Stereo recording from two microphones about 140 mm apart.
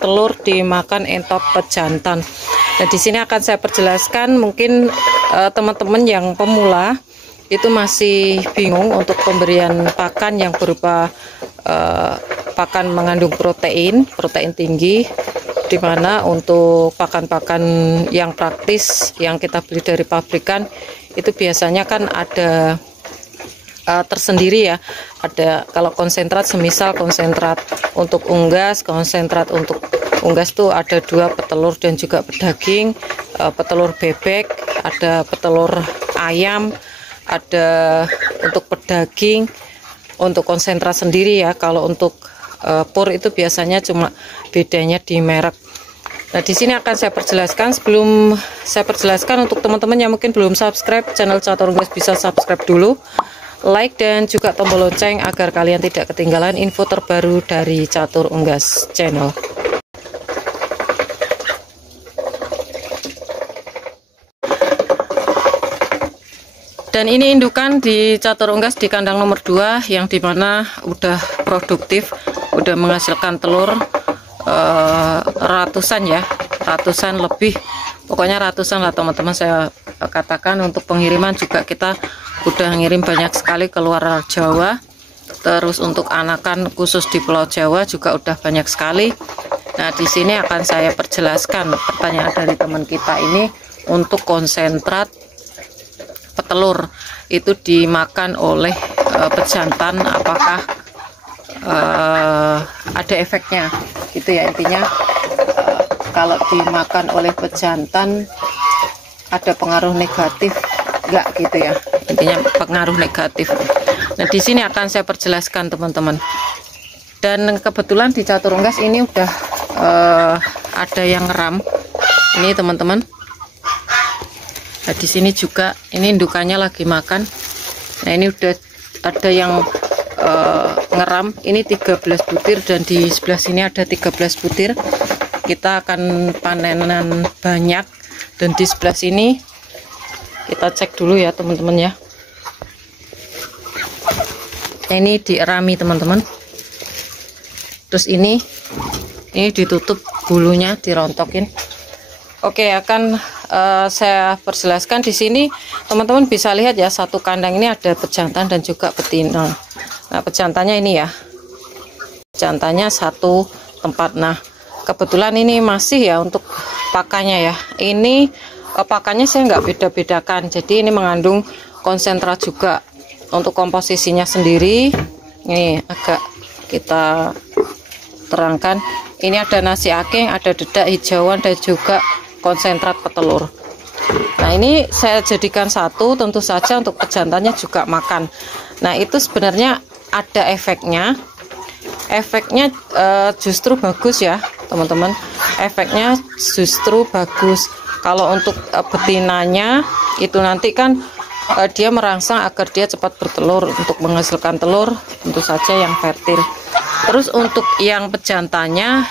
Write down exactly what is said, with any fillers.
telur dimakan entok pejantan. Nah, di sini akan saya perjelaskan, mungkin teman-teman uh, yang pemula itu masih bingung untuk pemberian pakan yang berupa uh, pakan mengandung protein, protein tinggi, di mana untuk pakan-pakan yang praktis yang kita beli dari pabrikan itu biasanya kan ada uh, tersendiri ya. Ada kalau konsentrat, semisal konsentrat untuk unggas, konsentrat untuk unggas tuh ada dua, petelur dan juga pedaging, uh, petelur bebek, ada petelur ayam, ada untuk pedaging, untuk konsentrat sendiri ya. Kalau untuk uh, pur itu biasanya cuma bedanya di merek. Nah, di sini akan saya perjelaskan. Sebelum saya perjelaskan, untuk teman-teman yang mungkin belum subscribe channel Catur Unggas, bisa subscribe dulu, like dan juga tombol lonceng agar kalian tidak ketinggalan info terbaru dari Catur Unggas channel. Dan ini indukan di Catur Unggas di kandang nomor dua, yang dimana udah produktif, udah menghasilkan telur uh, ratusan ya, ratusan lebih, pokoknya ratusan lah teman-teman. Saya katakan untuk pengiriman juga kita udah ngirim banyak sekali ke luar Jawa. Terus untuk anakan khusus di Pulau Jawa juga udah banyak sekali. Nah, di sini akan saya perjelaskan pertanyaan dari teman kita ini untuk konsentrat petelur itu dimakan oleh uh, pejantan, apakah uh, ada efeknya gitu ya. Intinya uh, kalau dimakan oleh pejantan ada pengaruh negatif enggak gitu ya, intinya pengaruh negatif. Nah, di sini akan saya perjelaskan teman-teman. Dan kebetulan di Catur Unggas ini udah uh, ada yang ram ini teman-teman. Nah, di sini juga ini indukannya lagi makan. Nah, ini udah ada yang uh, ngeram, ini tiga belas butir, dan di sebelah sini ada tiga belas butir. Kita akan panenan banyak. Dan di sebelah sini kita cek dulu ya teman-teman ya. Nah, ini dierami teman-teman. Terus ini ini ditutup bulunya, dirontokin. Oke, akan uh, saya perjelaskan di sini teman-teman bisa lihat ya, satu kandang ini ada pejantan dan juga betina. Nah, pejantannya ini ya, pejantannya satu tempat. Nah, kebetulan ini masih ya untuk pakannya ya. Ini uh, pakannya saya nggak beda-bedakan, jadi ini mengandung konsentrat juga. Untuk komposisinya sendiri ini agak kita terangkan. Ini ada nasi aking, ada dedak hijauan, dan juga konsentrat petelur. Nah, ini saya jadikan satu, tentu saja untuk pejantannya juga makan. Nah, itu sebenarnya ada efeknya. Efeknya e, justru bagus ya teman-teman. Efeknya justru bagus. Kalau untuk e, betinanya itu nanti kan e, dia merangsang agar dia cepat bertelur, untuk menghasilkan telur tentu saja yang fertil. Terus untuk yang pejantannya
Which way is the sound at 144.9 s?
20° left (ahead or behind).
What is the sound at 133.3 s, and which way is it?
Speech, 10° left (ahead or behind).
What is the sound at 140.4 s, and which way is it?
Speech, 5° left (ahead or behind).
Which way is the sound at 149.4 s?
Centre (ahead or behind).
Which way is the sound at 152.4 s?
5° right (ahead or behind).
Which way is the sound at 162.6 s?
5° right (ahead or behind).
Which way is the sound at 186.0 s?
Centre (ahead or behind).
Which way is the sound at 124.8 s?
10° left (ahead or behind).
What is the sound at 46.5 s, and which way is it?
Speech, 5° right (ahead or behind).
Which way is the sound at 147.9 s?
20° left (ahead or behind).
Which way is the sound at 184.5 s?
10° left (ahead or behind).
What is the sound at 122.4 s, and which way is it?
Speech, centre (ahead or behind).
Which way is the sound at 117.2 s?
5° left (ahead or behind).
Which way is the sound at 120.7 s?
5° left (ahead or behind).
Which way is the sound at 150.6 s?
15° left (ahead or behind).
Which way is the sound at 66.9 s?
Centre (ahead or behind).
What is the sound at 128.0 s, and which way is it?
Speech, 5° right (ahead or behind).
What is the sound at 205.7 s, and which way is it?
Speech, 10° left (ahead or behind).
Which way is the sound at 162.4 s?
5° right (ahead or behind).